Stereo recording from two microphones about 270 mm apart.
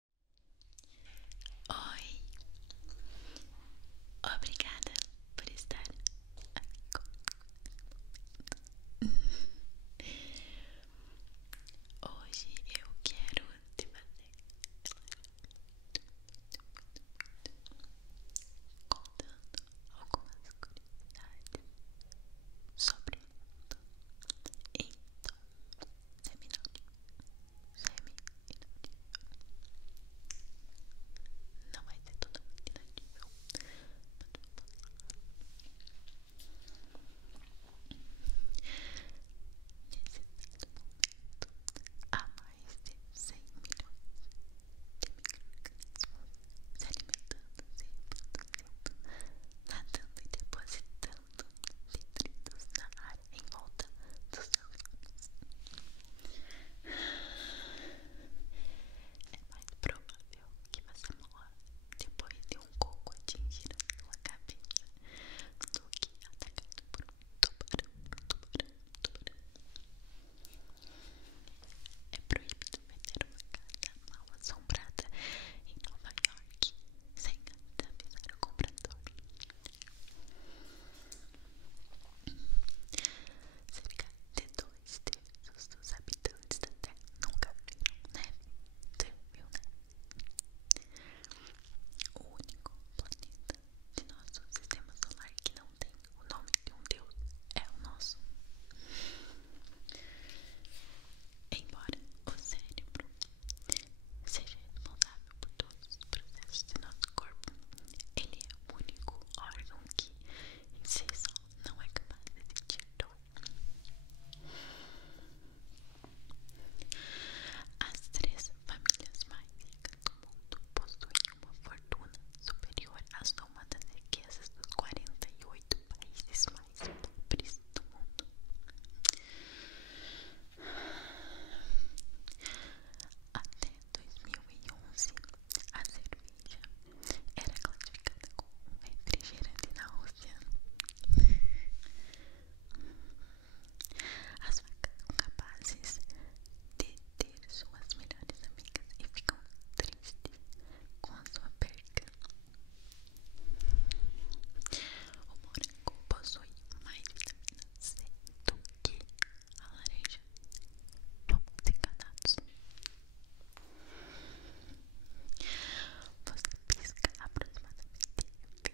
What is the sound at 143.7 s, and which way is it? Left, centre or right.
Whispering, right.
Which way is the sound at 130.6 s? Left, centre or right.
Centre.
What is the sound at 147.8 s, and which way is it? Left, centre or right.
Whispering, right.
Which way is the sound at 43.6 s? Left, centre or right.
Right.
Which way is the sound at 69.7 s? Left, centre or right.
Left.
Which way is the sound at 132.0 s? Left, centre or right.
Right.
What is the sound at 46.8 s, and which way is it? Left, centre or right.
Whispering, right.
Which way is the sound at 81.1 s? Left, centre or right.
Centre.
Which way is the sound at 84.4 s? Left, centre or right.
Right.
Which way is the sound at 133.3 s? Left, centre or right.
Right.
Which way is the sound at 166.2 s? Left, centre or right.
Right.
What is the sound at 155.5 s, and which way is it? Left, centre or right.
Whispering, left.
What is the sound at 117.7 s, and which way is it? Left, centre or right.
Whispering, left.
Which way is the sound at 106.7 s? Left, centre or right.
Left.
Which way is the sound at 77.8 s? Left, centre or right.
Left.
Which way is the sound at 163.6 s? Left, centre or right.
Centre.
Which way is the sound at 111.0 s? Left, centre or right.
Left.